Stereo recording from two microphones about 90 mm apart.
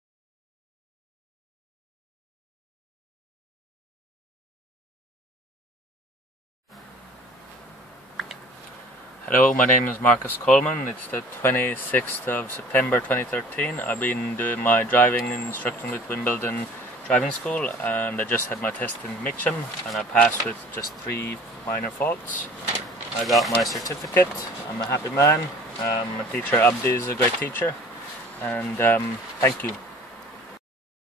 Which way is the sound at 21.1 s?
20° left (ahead or behind).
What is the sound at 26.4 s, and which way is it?
Speech, 20° left (ahead or behind).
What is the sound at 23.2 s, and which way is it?
Speech, centre (ahead or behind).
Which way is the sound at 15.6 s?
20° left (ahead or behind).